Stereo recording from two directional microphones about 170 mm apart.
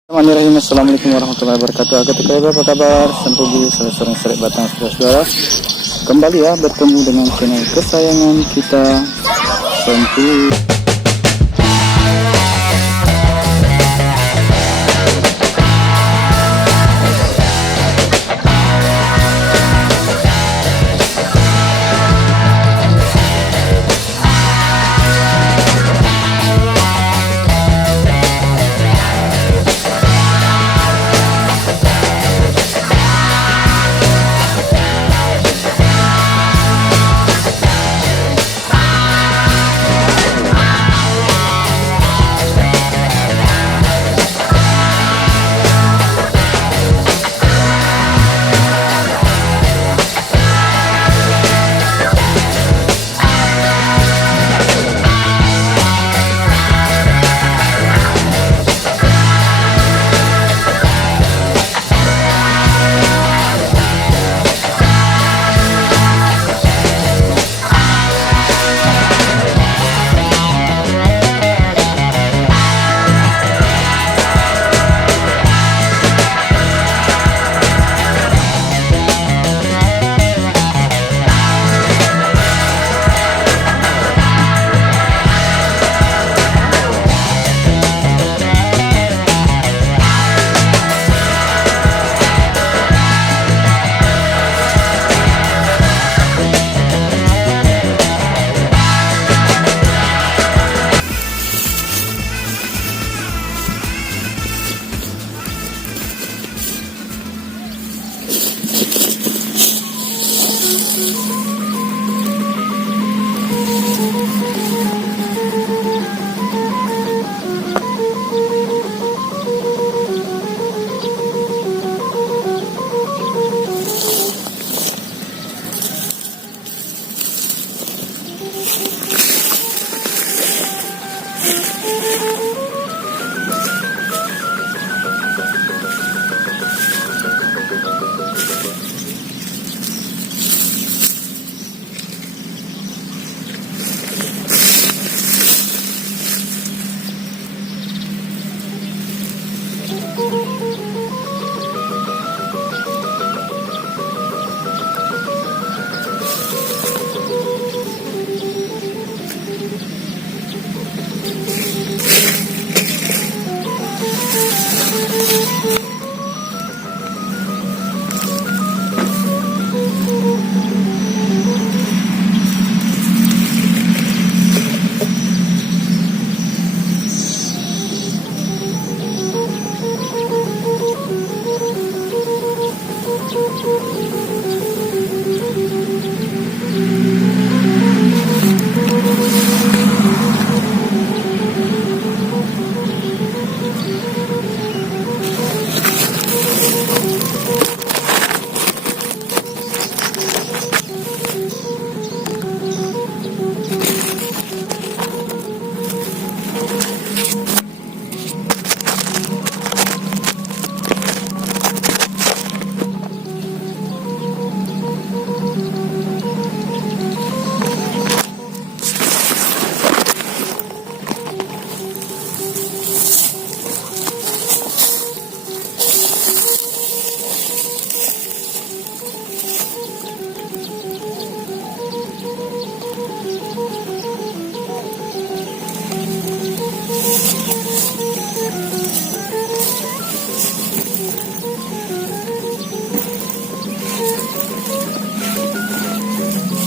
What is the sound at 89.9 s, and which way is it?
Music, centre (ahead or behind).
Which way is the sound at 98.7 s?
Centre (ahead or behind).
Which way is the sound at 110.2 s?
30° right (ahead or behind).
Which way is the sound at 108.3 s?
30° right (ahead or behind).